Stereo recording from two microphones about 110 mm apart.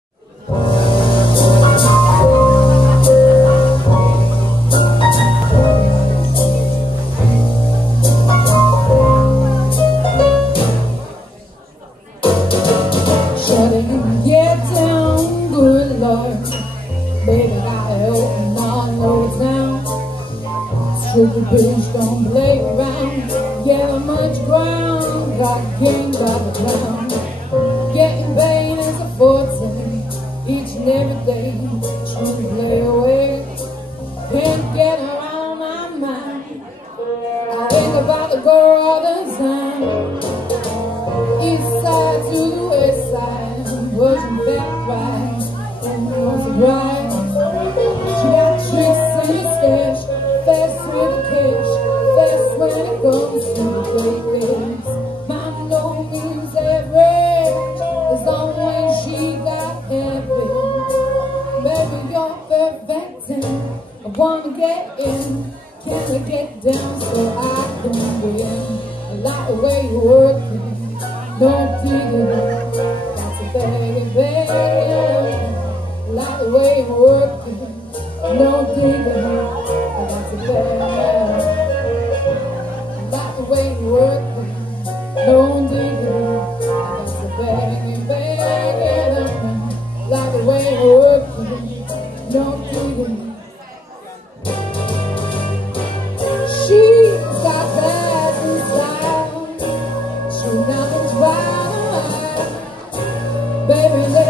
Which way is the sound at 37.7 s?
55° left (ahead or behind).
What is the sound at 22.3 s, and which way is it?
Music, 50° left (ahead or behind).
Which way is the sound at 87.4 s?
50° left (ahead or behind).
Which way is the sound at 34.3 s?
55° left (ahead or behind).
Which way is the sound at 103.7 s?
50° left (ahead or behind).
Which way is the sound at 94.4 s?
50° left (ahead or behind).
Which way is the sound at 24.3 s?
55° left (ahead or behind).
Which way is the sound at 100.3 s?
50° left (ahead or behind).